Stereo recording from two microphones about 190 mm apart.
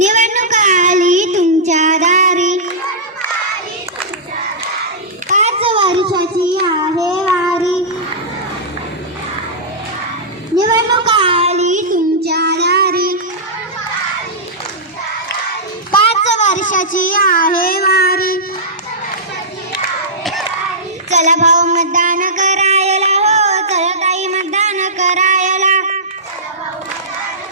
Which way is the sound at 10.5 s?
25° right (ahead or behind).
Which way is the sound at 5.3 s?
35° right (ahead or behind).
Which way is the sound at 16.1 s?
40° left (ahead or behind).